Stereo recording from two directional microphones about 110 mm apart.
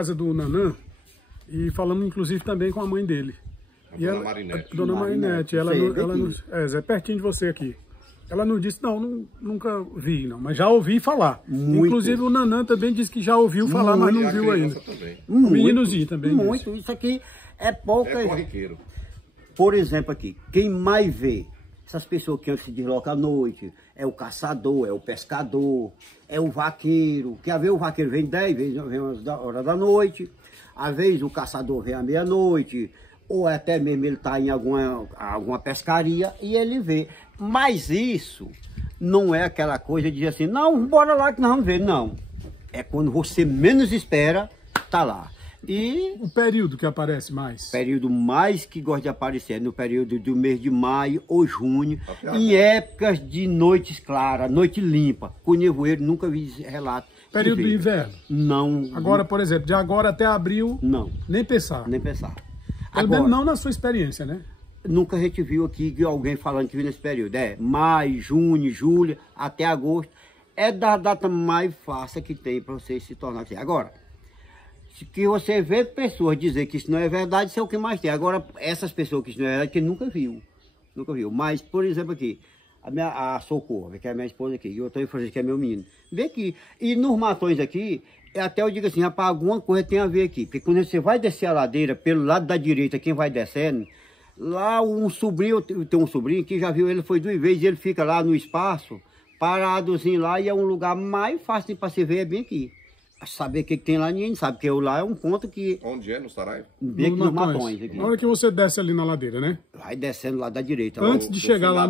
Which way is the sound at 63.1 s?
35° left (ahead or behind).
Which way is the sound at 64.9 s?
10° right (ahead or behind).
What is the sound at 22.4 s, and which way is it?
A man's voice, 20° right (ahead or behind).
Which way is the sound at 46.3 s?
45° left (ahead or behind).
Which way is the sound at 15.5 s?
15° left (ahead or behind).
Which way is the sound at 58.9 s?
35° left (ahead or behind).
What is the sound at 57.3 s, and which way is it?
A man's voice, 45° left (ahead or behind).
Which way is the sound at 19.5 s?
30° right (ahead or behind).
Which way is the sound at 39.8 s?
10° right (ahead or behind).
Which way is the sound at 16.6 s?
20° right (ahead or behind).